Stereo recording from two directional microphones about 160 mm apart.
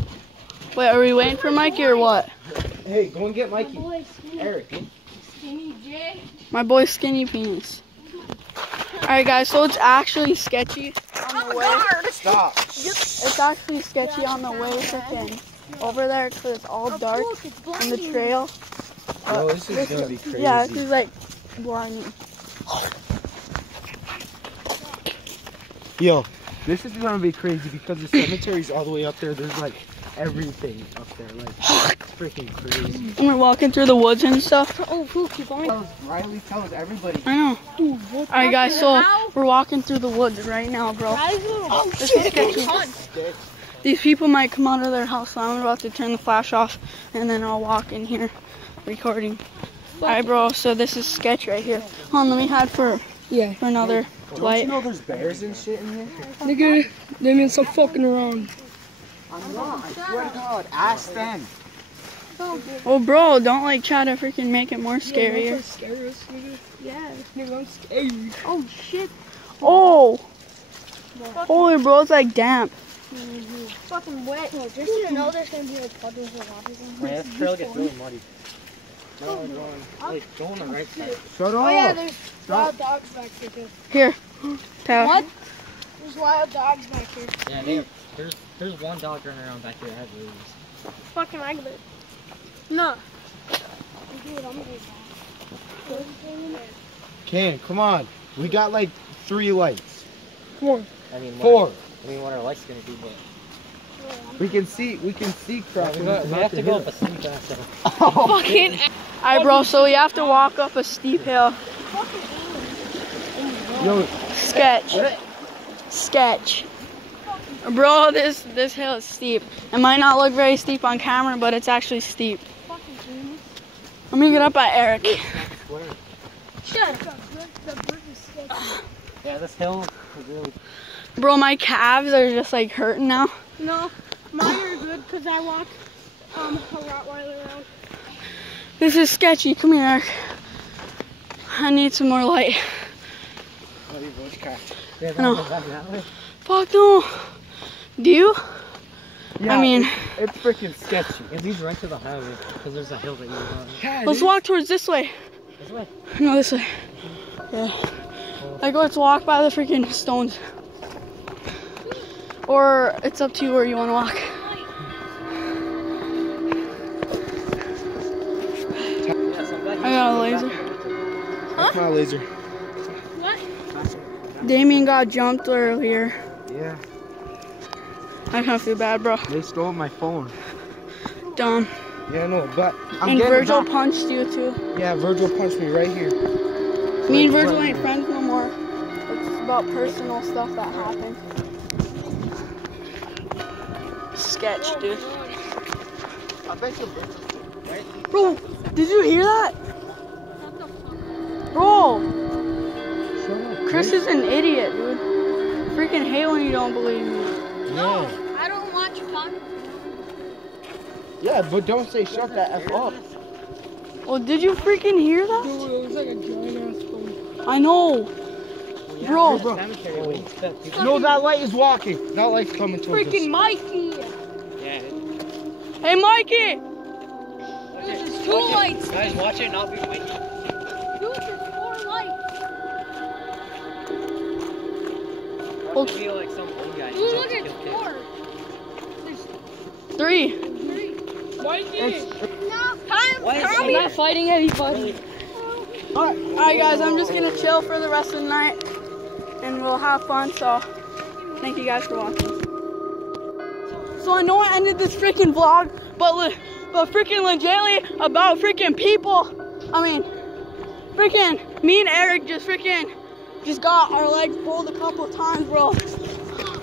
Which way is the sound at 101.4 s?
60° left (ahead or behind).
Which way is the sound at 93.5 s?
20° left (ahead or behind).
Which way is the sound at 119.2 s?
15° left (ahead or behind).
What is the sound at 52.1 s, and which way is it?
Speech, 20° right (ahead or behind).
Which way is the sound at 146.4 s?
Centre (ahead or behind).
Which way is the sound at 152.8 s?
20° left (ahead or behind).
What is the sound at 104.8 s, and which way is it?
Speech, 65° left (ahead or behind).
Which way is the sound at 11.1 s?
15° right (ahead or behind).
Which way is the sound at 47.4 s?
10° left (ahead or behind).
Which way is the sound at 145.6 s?
10° right (ahead or behind).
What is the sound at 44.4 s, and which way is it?
Speech, 20° left (ahead or behind).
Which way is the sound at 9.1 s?
Centre (ahead or behind).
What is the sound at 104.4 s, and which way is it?
Speech, 40° left (ahead or behind).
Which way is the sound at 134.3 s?
20° left (ahead or behind).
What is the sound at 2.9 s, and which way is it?
Speech, 50° right (ahead or behind).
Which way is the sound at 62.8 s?
20° right (ahead or behind).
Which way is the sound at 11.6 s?
15° right (ahead or behind).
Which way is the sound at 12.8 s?
40° right (ahead or behind).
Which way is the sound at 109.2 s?
15° left (ahead or behind).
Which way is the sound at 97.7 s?
40° right (ahead or behind).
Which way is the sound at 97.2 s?
25° right (ahead or behind).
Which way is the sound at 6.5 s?
15° left (ahead or behind).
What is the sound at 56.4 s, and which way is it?
Speech, 75° right (ahead or behind).